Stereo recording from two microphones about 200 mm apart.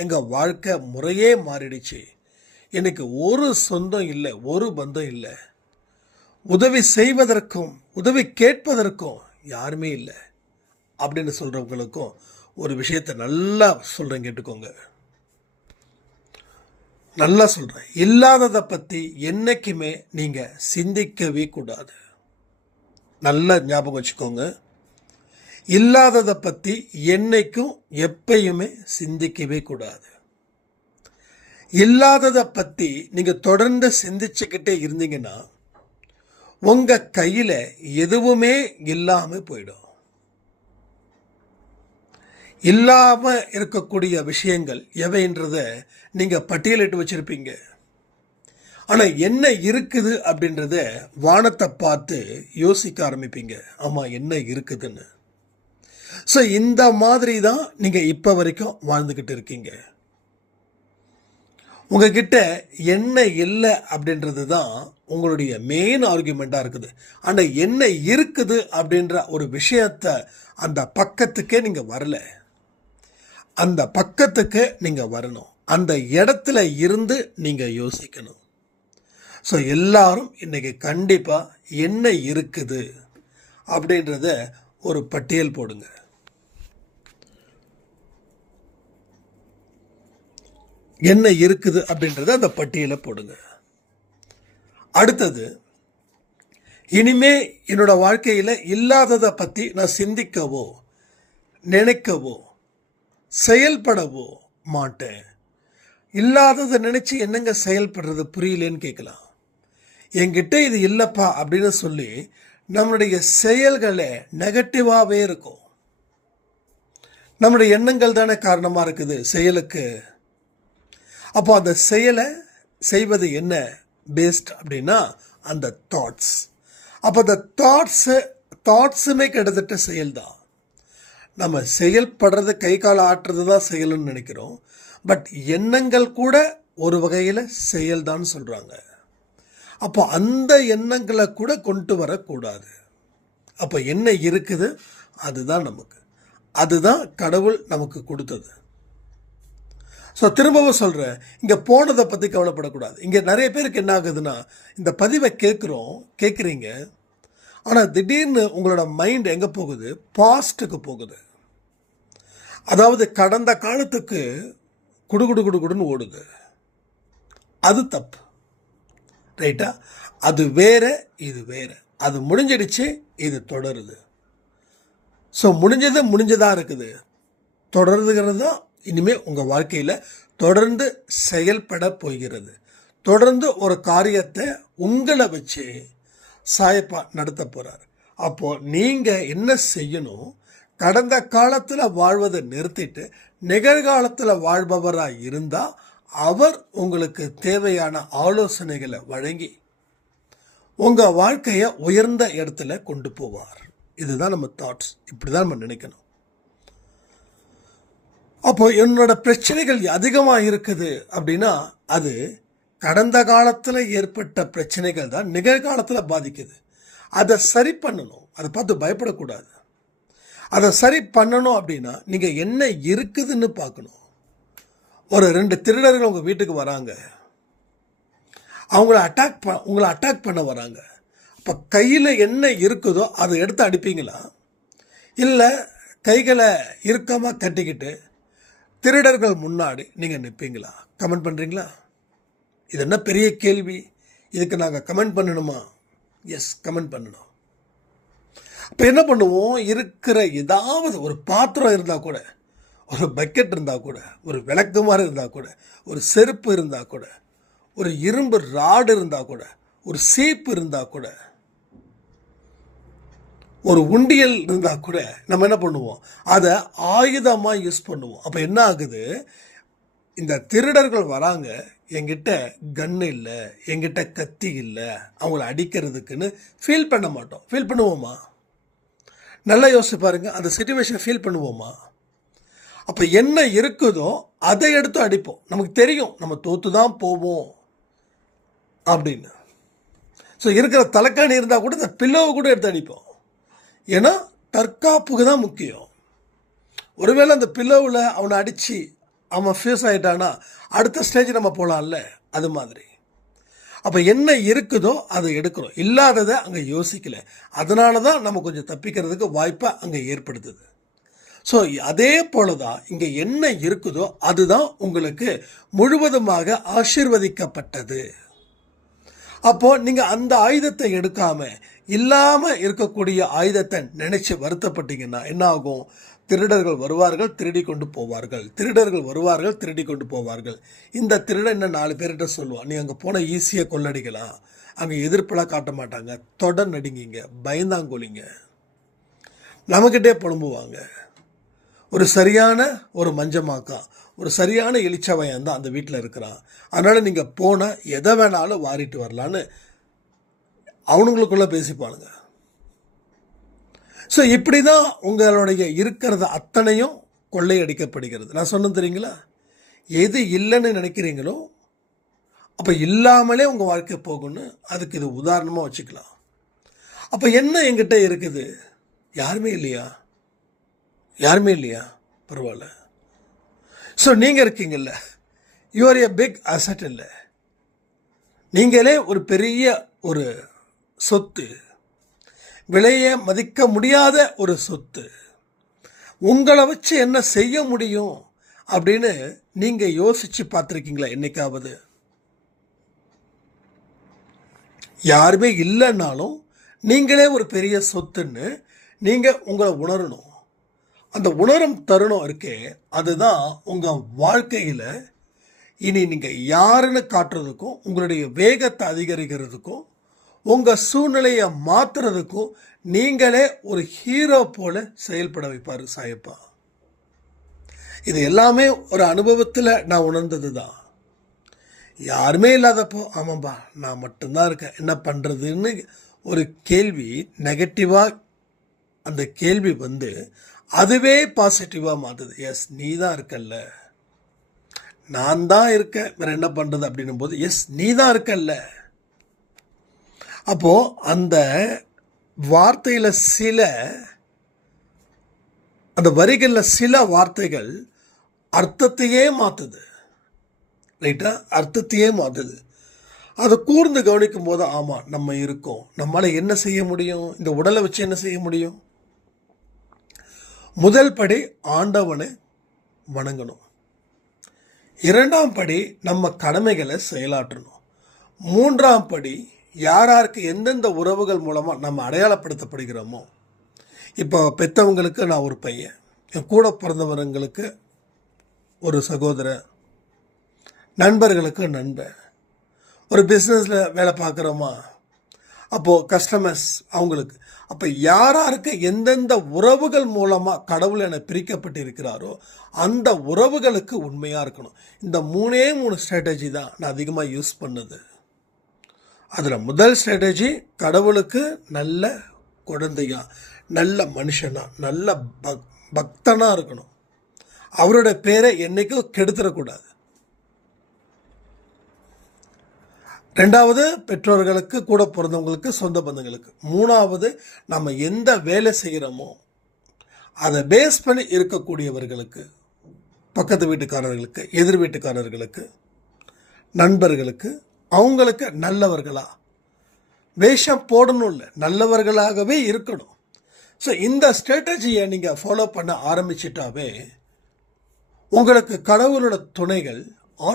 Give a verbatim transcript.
எங்கள் வாழ்க்கை முறையே மாறிடுச்சு. எனக்கு ஒரு சொந்தம் இல்லை, ஒரு பந்தம் இல்லை, உதவி செய்வதற்கும் உதவி கேட்பதற்கும் யாருமே இல்லை அப்படின்னு சொல்கிறவங்களுக்கும் ஒரு விஷயத்தை நல்லா சொல்கிறேன், கேட்டுக்கோங்க. நல்லா சொல்கிறேன். இல்லாததை பற்றி என்றைக்குமே நீங்கள் சிந்திக்கவே கூடாது. நல்லா ஞாபகம் வச்சுக்கோங்க. இல்லாததை பற்றி என்னைக்கும் எப்பயுமே சிந்திக்கவே கூடாது. இல்லாததை பற்றி நீங்கள் தொடர்ந்து சிந்திச்சுக்கிட்டே இருந்தீங்கன்னா உங்கள் கையில் எதுவுமே இல்லாமல் போயிடும். இல்லாமல் இருக்கக்கூடிய விஷயங்கள் எவைன்றதை நீங்கள் பட்டியலிட்டு வச்சுருப்பீங்க. ஆனால் என்ன இருக்குது அப்படின்றத வானத்தை பார்த்து யோசிக்க ஆரம்பிப்பீங்க. ஆமாம், என்ன இருக்குதுன்னு. ஸோ இந்த மாதிரி தான் நீங்கள் இப்போ வரைக்கும் வாழ்ந்துக்கிட்டு இருக்கீங்க. உங்ககிட்ட என்ன இல்லை அப்படின்றது தான் உங்களுடைய மெயின் ஆர்குமெண்ட்டாக இருக்குது. ஆனால் என்ன இருக்குது அப்படின்ற ஒரு விஷயத்தை அந்த பக்கத்துக்கே நீங்கள் வரல. அந்த பக்கத்துக்கு நீங்கள் வரணும். அந்த இடத்துல இருந்து நீங்கள் யோசிக்கணும். ஸோ எல்லாரும் இன்றைக்கி கண்டிப்பாக என்ன இருக்குது அப்படின்றத ஒரு பட்டியல் போடுங்க. என்ன இருக்குது அப்படின்றத அந்த பட்டியலை போடுங்க. அடுத்தது, இனிமே என்னோட வாழ்க்கையில் இல்லாததை பற்றி நான் சிந்திக்கவோ நினைக்கவோ செயல்படவோ மாட்டேன். இல்லாததை நினச்சி என்னங்க செயல்படுறது புரியலேன்னு கேட்கலாம். என்கிட்ட இது இல்லைப்பா அப்படின்னு சொல்லி நம்மளுடைய செயல்களை நெகட்டிவாகவே இருக்கும். நம்முடைய எண்ணங்கள் தானே காரணமாக இருக்குது செயலுக்கு. அப்போ அந்த செயலை செய்வது என்ன பேஸ்ட் அப்படின்னா அந்த தாட்ஸ். அப்போ அந்த தாட்ஸு தாட்ஸுமே கிட்டத்தட்ட செயல் தான். நம்ம செயல்படுறது கை கால் ஆட்டுறது தான் செயல்னு நினைக்கிறோம். பட் எண்ணங்கள் கூட ஒரு வகையில் செயல்தான் சொல்கிறாங்க. அப்போ அந்த எண்ணங்களை கூட கொண்டு வரக்கூடாது. அப்போ என்ன இருக்குது அதுதான் நமக்கு, அதுதான் கடவுள் நமக்கு கொடுத்தது. ஸோ திரும்பவும் சொல்கிறேன், இங்கே போனதை பற்றி கவலைப்படக்கூடாது. இங்கே நிறைய பேருக்கு என்ன ஆகுதுன்னா, இந்த பதிவை கேட்குறோம் கேட்குறீங்க ஆனால் திடீர்னு உங்களோட மைண்ட் எங்கே போகுது? பாஸ்ட்டுக்கு போகுது. அதாவது கடந்த காலத்துக்கு குடு குடு குடு குடுன்னு ஓடுது. அது தப்பு, ரைட்டா? அது வேற, இது வேற. அது முடிஞ்சிடுச்சு, இது தொடருது. ஸோ முடிஞ்சது முடிஞ்சதாக இருக்குது. தொடருதுங்கிறது தான் இனிமேல் உங்கள் வாழ்க்கையில் தொடர்ந்து செயல்பட போகிறது. தொடர்ந்து ஒரு காரியத்தை உங்களை வச்சு சாயப்பா நடத்த போகிறார். அப்போது நீங்கள் என்ன செய்யணும்? கடந்த காலத்தில் வாழ்வதை நிறுத்திட்டு நிகழ்காலத்தில் வாழ்பவராக இருந்தால் அவர் உங்களுக்கு தேவையான ஆலோசனைகளை வழங்கி உங்கள் வாழ்க்கையை உயர்ந்த இடத்துல கொண்டு போவார். இதுதான் நம்ம தாட்ஸ். இப்படி தான் நம்ம நினைக்கணும். அப்போ என்னோட பிரச்சனைகள் அதிகமாக இருக்குது அப்படின்னா அது கடந்த காலத்தில் ஏற்பட்ட பிரச்சனைகள் தான் நிகழ்காலத்தில் பாதிக்குது. அதை சரி பண்ணணும். அதை பார்த்து பயப்படக்கூடாது. அதை சரி பண்ணணும் அப்படின்னா நீங்கள் என்ன இருக்குதுன்னு பார்க்கணும். ஒரு ரெண்டு திருடர்கள் உங்கள் வீட்டுக்கு வராங்க. அவங்கள அட்டாக் ப உங்களை அட்டாக் பண்ண வராங்க. அப்போ கையில் என்ன இருக்குதோ அதை எடுத்து அடிப்பீங்களா? இல்லை கைகளை இறுக்கமாக கட்டிக்கிட்டு திருடர்கள் முன்னாடி நீங்கள் நிற்பீங்களா? கமெண்ட் பண்ணுறீங்களா? இது என்ன பெரிய கேள்வி, இதுக்கு நாங்கள் கமெண்ட் பண்ணணுமா? எஸ், கமெண்ட் பண்ணணும். அப்போ என்ன பண்ணுவோம்? இருக்கிற ஏதாவது ஒரு பாத்திரம் இருந்தால் கூட, ஒரு பக்கெட் இருந்தால் கூட, ஒரு விளக்கு மாதிரி இருந்தால் கூட, ஒரு செருப்பு இருந்தால் கூட, ஒரு இரும்பு ராடு இருந்தால் கூட, ஒரு சீப்பு இருந்தால் கூட, ஒரு உண்டியல் இருந்தால் கூட நம்ம என்ன பண்ணுவோம்? அதை ஆயுதமாக யூஸ் பண்ணுவோம். அப்போ என்ன ஆகுது? இந்த திருடர்கள் வராங்க, என்கிட்ட கன்று இல்லை, என்கிட்ட கத்தி இல்லை, அவங்கள அடிக்கிறதுக்குன்னு ஃபீல் பண்ண மாட்டோம். ஃபீல் பண்ணுவோமா? நல்லா யோசிச்சு பாருங்கள். அந்த சிச்சுவேஷனை ஃபீல் பண்ணுவோமா? அப்போ என்ன இருக்குதோ அதை எடுத்து அடிப்போம். நமக்கு தெரியும் நம்ம தோற்று தான் போவோம், அப்படின்னு. ஸோ இருக்கிற தலைக்காணி இருந்தால் கூட இந்த பில்லோவை கூட எடுத்து அடிப்போம். ஏன்னா தற்காப்புக்கு தான் முக்கியம். ஒருவேளை அந்த பில்லோவில் அவனை அடித்து அவன் ஃபேஸ் ஆகிட்டானா அடுத்த ஸ்டேஜ் நம்ம போகலாம்ல, அது மாதிரி. அப்போ என்ன இருக்குதோ அதை எடுக்கிறோம், இல்லாததை அங்கே யோசிக்கல. அதனால தான் நம்ம கொஞ்சம் தப்பிக்கிறதுக்கு வாய்ப்பை அங்கே ஏற்படுத்துது. ஸோ அதே போல தான் இங்கே என்ன இருக்குதோ அதுதான் உங்களுக்கு முழுவதுமாக ஆசீர்வதிக்கப்பட்டது. அப்போது நீங்கள் அந்த ஆயுதத்தை எடுக்காமல் இல்லாமல் இருக்கக்கூடிய ஆயுதத்தை நினச்சி வருத்தப்பட்டீங்கன்னா என்ன ஆகும்? திருடர்கள் வருவார்கள், திருடி கொண்டு போவார்கள். திருடர்கள் வருவார்கள், திருடி கொண்டு போவார்கள். இந்த திருடன் இன்னும் நாலு பேர்கிட்ட சொல்லுவான், நீ அங்கே போனால் ஈஸியாக கொள்ளடிக்கலாம், அங்கே எதிர்ப்பெல்லாம் காட்ட மாட்டாங்க, தொட நடுங்கிங்க, பயந்தாங்கொழிங்க, நமக்கிட்டே புலம்புவாங்க. ஒரு சரியான ஒரு மஞ்சமாக்கா, ஒரு சரியான எலிச்சவையன் தான் அந்த வீட்டில் இருக்கிறான். அதனால் நீங்கள் போனால் எதை வேணாலும் வாரிட்டு வரலான்னு அவனுங்களுக்குள்ளே பேசிப்பானுங்க. ஸோ இப்படி தான் உங்களுடைய இருக்கிறது அத்தனையும் கொள்ளையடிக்கப்படுகிறது. நான் சொன்னது தெரியுங்களா? எது இல்லைன்னு நினைக்கிறீங்களோ அப்போ இல்லாமலே உங்கள் வாழ்க்கை போகும்னு அதுக்கு இது உதாரணமாக வச்சுக்கலாம். அப்போ என்ன என்கிட்ட இருக்குது? யாருமே இல்லையா? யாருமே இல்லையா? பரவாயில்ல. ஸோ நீங்கள் இருக்கீங்கல்ல, you are a big asset. இல்லை, நீங்களே ஒரு பெரிய ஒரு சொத்து, விலையை மதிக்க முடியாத ஒரு சொத்து. உங்களை வச்சு என்ன செய்ய முடியும் அப்படின்னு நீங்கள் யோசித்து பார்த்துருக்கீங்களா என்னைக்காவது? யாருமே இல்லைன்னாலும் நீங்களே ஒரு பெரிய சொத்துன்னு நீங்கள் உங்களை உணரணும். அந்த உணரும் தருணம் இருக்கே, அதுதான் உங்கள் வாழ்க்கையில் இனி நீங்கள் யாருன்னு காட்டுறதுக்கும் உங்களுடைய வேகத்தை அதிகரிக்கிறதுக்கும் உங்கள் சூழ்நிலையை மாற்றுறதுக்கும் நீங்களே ஒரு ஹீரோ போல செயல்பட வைப்பார் சாயப்பா. இது எல்லாமே ஒரு அனுபவத்தில் நான் உணர்ந்தது தான். யாருமே இல்லாதப்போ ஆமாம்பா நான் மட்டும்தான் இருக்கேன், என்ன பண்ணுறதுன்னு ஒரு கேள்வி நெகட்டிவாக அந்த கேள்வி வந்து அதுவே பாசிட்டிவாக மாற்றுது. எஸ், நீ தான் இருக்கல்ல, நான் தான் இருக்கேன், வேறு என்ன பண்ணுறது அப்படின்னும் போது எஸ் நீ தான் இருக்கல்ல. அப்போது அந்த வார்த்தையில் சில அந்த வரிகளில் சில வார்த்தைகள் அர்த்தத்தையே மாற்றுது. ரைட்டா? அர்த்தத்தையே மாற்றுது. அதை கூர்ந்து கவனிக்கும் போது ஆமாம் நம்ம இருக்கோம், நம்மளால் என்ன செய்ய முடியும், இந்த உடலை வச்சு என்ன செய்ய முடியும்? முதல் படி ஆண்டவனை வணங்கணும். இரண்டாம் படி நம்ம கடமைகளை செயலாற்றணும். மூன்றாம் படி யாராருக்கு எந்தெந்த உறவுகள் மூலமாக நம்ம அடையாளப்படுத்தப்படுகிறோமோ, இப்போ பெற்றவங்களுக்கு நான் ஒரு பையன், என் கூட பிறந்தவர்களுக்கு ஒரு சகோதரன், நண்பர்களுக்கு நண்பன், ஒரு பிஸ்னஸில் வேலை பார்க்குறோமா அப்போது கஸ்டமர்ஸ் அவங்களுக்கு. அப்போ யாராருக்கு எந்தெந்த உறவுகள் மூலமாக கடவுள் என பிரிக்கப்பட்டிருக்கிறாரோ அந்த உறவுகளுக்கு உண்மையாக இருக்கணும். இந்த மூணே மூணு ஸ்ட்ராட்டஜி தான் நான் அதிகமாக யூஸ் பண்ணது. அதில் முதல் ஸ்ட்ராட்டஜி கடவுளுக்கு நல்ல குழந்தையா, நல்ல மனுஷனா, நல்ல பக் பக்தனாக இருக்கணும். அவரோட பேரை என்றைக்கும் கெடுத்துடக்கூடாது. ரெண்டாவது பெற்றோர்களுக்கு, கூட பிறந்தவங்களுக்கு, சொந்த பந்தங்களுக்கு. மூணாவது நம்ம எந்த வேலை செய்கிறோமோ அதை பேஸ் பண்ணி இருக்கக்கூடியவர்களுக்கு, பக்கத்து வீட்டுக்காரர்களுக்கு, எதிர் வீட்டுக்காரர்களுக்கு, நண்பர்களுக்கு, அவங்களுக்கு நல்லவர்களா வேஷம் போடணும், இல்லை நல்லவர்களாகவே இருக்கணும். ஸோ இந்த ஸ்ட்ராட்டஜியை நீங்கள் ஃபாலோ பண்ண ஆரம்பிச்சிட்டாவே உங்களுக்கு கடவுளோட துணைகள்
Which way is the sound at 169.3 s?
70° left (ahead or behind).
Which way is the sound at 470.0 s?
60° left (ahead or behind).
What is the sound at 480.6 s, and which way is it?
A man's voice, 65° left (ahead or behind).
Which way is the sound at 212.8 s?
60° left (ahead or behind).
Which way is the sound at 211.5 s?
60° left (ahead or behind).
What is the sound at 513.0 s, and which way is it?
Speech, 65° left (ahead or behind).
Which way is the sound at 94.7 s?
60° left (ahead or behind).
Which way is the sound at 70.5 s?
60° left (ahead or behind).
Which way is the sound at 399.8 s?
55° left (ahead or behind).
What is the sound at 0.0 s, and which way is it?
A man's voice, 60° left (ahead or behind).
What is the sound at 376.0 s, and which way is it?
Speech, 60° left (ahead or behind).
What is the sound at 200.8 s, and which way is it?
Speech, 60° left (ahead or behind).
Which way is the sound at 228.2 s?
65° left (ahead or behind).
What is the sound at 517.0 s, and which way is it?
Speech, 60° left (ahead or behind).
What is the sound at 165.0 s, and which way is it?
Speech, 60° left (ahead or behind).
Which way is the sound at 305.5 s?
60° left (ahead or behind).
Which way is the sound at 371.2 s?
60° left (ahead or behind).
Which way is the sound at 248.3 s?
55° left (ahead or behind).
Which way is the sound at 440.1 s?
55° left (ahead or behind).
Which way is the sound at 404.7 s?
60° left (ahead or behind).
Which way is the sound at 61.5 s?
65° left (ahead or behind).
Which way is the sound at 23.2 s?
60° left (ahead or behind).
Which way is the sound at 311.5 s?
55° left (ahead or behind).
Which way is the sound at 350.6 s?
55° left (ahead or behind).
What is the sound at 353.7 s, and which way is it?
Speech, 55° left (ahead or behind).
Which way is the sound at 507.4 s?
65° left (ahead or behind).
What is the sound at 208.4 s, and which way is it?
Speech, 60° left (ahead or behind).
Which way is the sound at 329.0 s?
55° left (ahead or behind).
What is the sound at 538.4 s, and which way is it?
Speech, 65° left (ahead or behind).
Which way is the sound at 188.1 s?
50° left (ahead or behind).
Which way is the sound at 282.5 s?
60° left (ahead or behind).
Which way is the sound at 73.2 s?
55° left (ahead or behind).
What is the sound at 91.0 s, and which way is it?
Speech, 55° left (ahead or behind).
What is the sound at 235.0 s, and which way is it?
Speech, 60° left (ahead or behind).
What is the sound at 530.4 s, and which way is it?
Speech, 65° left (ahead or behind).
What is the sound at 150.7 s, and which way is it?
A man's voice, 65° left (ahead or behind).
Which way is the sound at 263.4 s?
60° left (ahead or behind).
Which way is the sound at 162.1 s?
60° left (ahead or behind).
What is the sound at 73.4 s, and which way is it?
Speech, 55° left (ahead or behind).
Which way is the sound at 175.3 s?
60° left (ahead or behind).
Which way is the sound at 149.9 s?
60° left (ahead or behind).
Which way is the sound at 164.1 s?
60° left (ahead or behind).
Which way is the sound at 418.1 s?
60° left (ahead or behind).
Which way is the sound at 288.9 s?
55° left (ahead or behind).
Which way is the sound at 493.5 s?
60° left (ahead or behind).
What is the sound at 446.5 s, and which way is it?
Speech, 55° left (ahead or behind).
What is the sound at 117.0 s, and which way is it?
Clicking, 65° left (ahead or behind).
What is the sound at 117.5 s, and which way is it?
Speech, 60° left (ahead or behind).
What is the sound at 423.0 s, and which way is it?
Speech, 60° left (ahead or behind).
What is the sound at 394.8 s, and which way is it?
Speech, 70° left (ahead or behind).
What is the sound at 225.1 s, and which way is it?
Speech, 60° left (ahead or behind).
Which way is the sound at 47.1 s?
55° left (ahead or behind).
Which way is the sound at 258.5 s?
60° left (ahead or behind).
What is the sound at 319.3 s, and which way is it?
Speech, 60° left (ahead or behind).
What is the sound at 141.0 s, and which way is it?
A man's voice, 60° left (ahead or behind).